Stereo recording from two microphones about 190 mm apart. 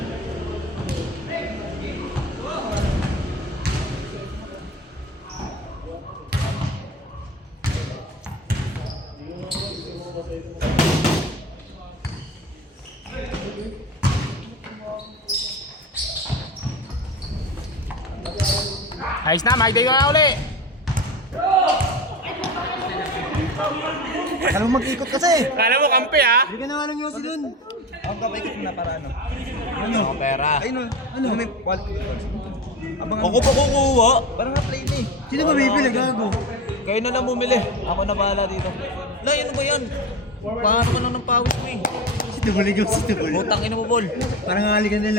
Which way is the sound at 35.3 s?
55° left (ahead or behind).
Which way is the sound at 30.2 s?
40° left (ahead or behind).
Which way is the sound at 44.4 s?
55° left (ahead or behind).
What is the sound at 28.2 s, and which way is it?
Speech, 45° left (ahead or behind).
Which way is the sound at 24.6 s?
15° right (ahead or behind).